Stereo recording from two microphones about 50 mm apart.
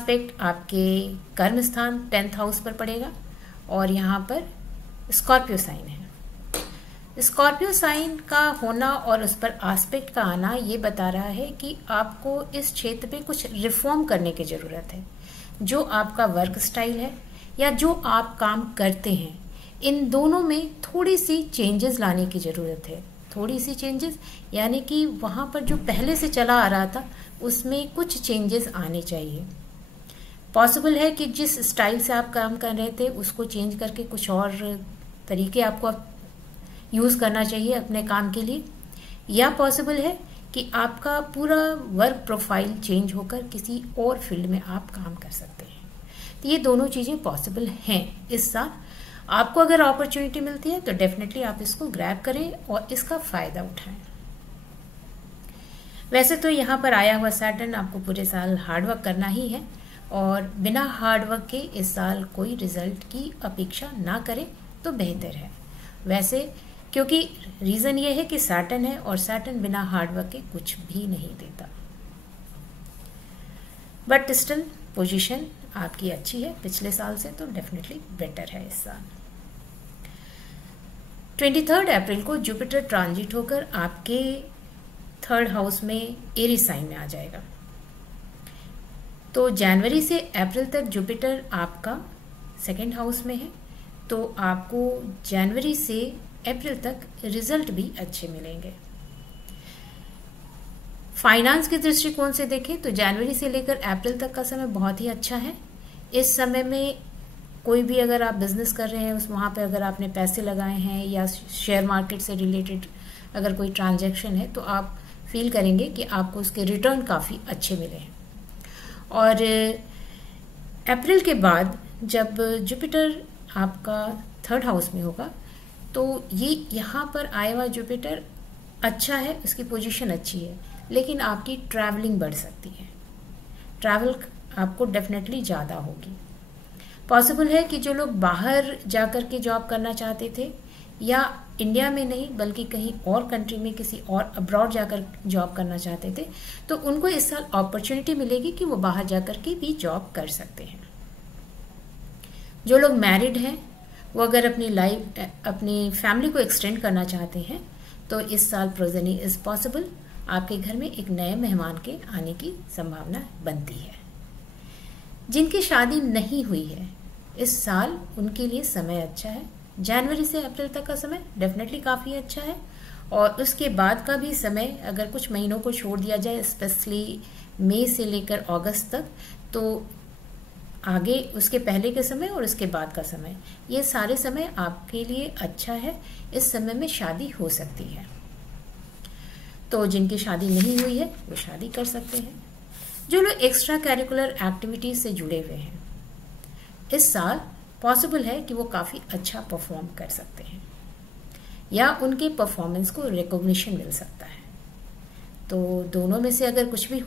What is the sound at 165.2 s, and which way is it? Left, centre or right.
A woman's voice, centre.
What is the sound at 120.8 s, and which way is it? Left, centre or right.
A woman's voice, centre.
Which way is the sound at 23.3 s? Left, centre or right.
Centre.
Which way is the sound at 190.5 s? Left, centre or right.
Centre.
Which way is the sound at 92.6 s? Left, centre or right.
Centre.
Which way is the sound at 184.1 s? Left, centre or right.
Centre.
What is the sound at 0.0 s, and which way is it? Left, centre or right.
A woman's voice, centre.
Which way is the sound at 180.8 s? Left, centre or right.
Centre.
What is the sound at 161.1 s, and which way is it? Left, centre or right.
A woman's voice, centre.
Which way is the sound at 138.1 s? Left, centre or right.
Centre.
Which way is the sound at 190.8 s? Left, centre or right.
Centre.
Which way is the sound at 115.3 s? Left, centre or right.
Centre.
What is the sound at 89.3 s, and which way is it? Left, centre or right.
A woman's voice, centre.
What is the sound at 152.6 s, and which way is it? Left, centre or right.
A woman's voice, centre.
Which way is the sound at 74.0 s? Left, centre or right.
Centre.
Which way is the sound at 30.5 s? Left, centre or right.
Centre.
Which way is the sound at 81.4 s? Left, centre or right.
Centre.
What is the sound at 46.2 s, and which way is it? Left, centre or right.
A woman's voice, centre.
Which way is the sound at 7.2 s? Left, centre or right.
Centre.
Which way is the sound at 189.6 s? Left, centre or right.
Centre.